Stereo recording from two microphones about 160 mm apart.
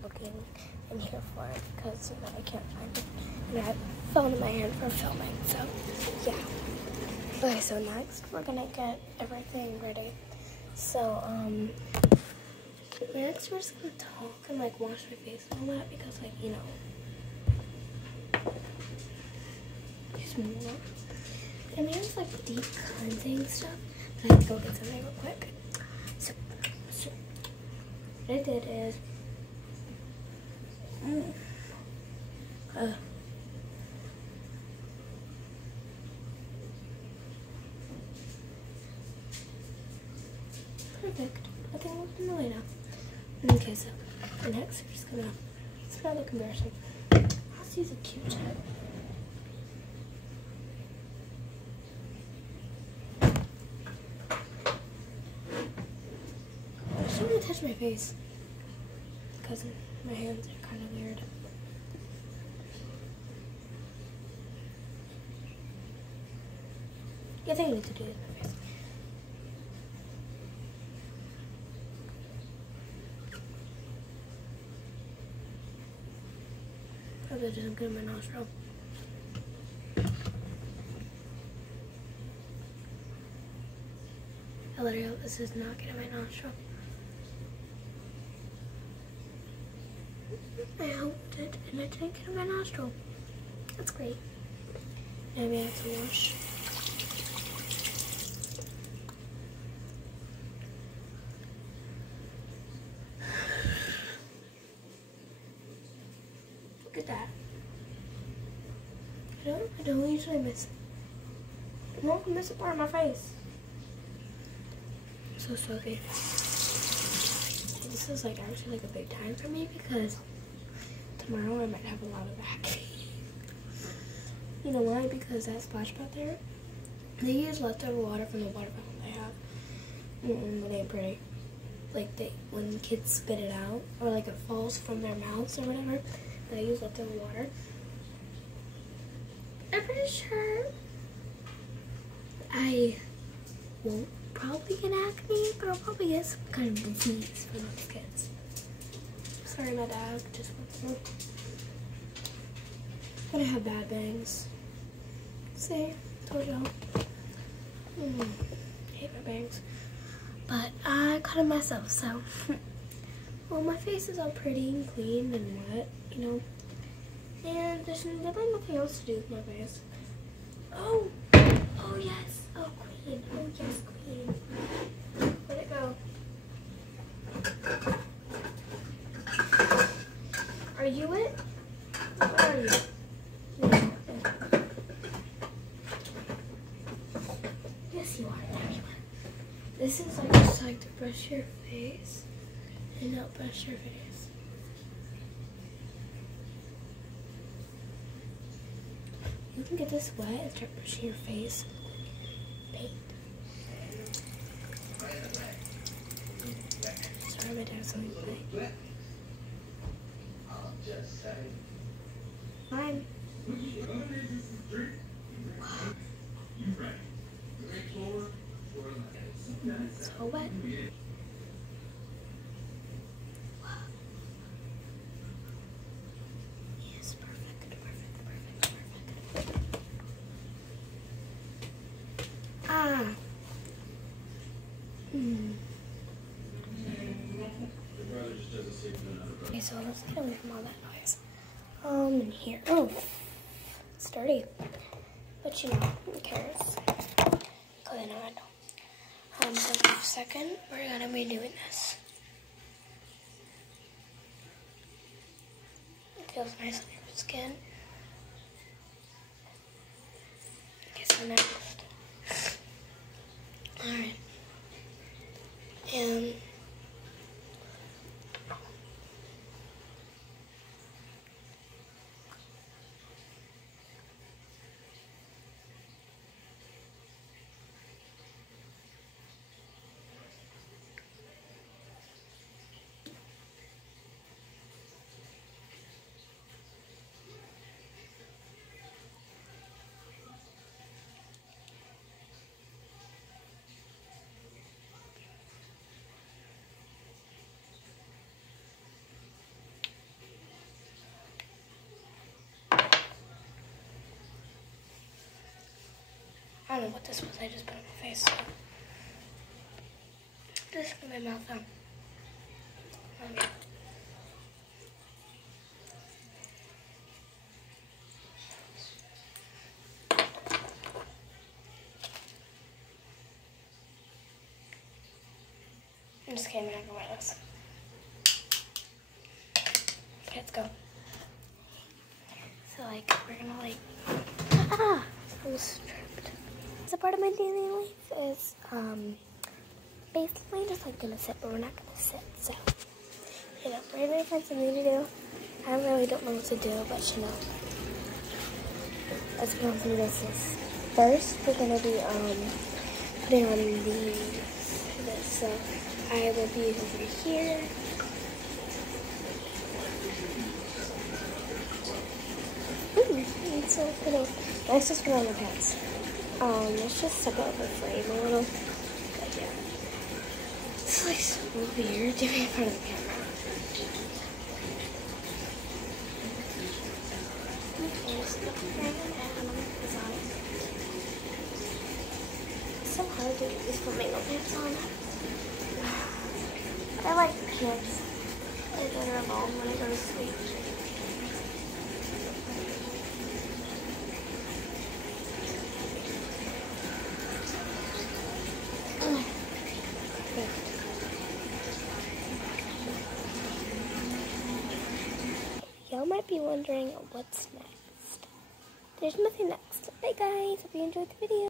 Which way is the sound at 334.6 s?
10° right (ahead or behind).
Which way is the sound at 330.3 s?
10° right (ahead or behind).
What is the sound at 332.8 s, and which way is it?
Speech, 5° left (ahead or behind).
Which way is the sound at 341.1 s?
Centre (ahead or behind).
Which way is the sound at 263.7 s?
25° right (ahead or behind).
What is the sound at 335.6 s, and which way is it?
A child's voice, 5° right (ahead or behind).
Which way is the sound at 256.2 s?
15° right (ahead or behind).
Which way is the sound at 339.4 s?
15° right (ahead or behind).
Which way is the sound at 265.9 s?
45° right (ahead or behind).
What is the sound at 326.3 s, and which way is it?
A child's voice, 10° right (ahead or behind).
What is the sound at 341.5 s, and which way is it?
A child's voice, 15° right (ahead or behind).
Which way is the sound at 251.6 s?
15° right (ahead or behind).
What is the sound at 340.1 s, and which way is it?
A child's voice, 10° right (ahead or behind).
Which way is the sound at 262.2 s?
Centre (ahead or behind).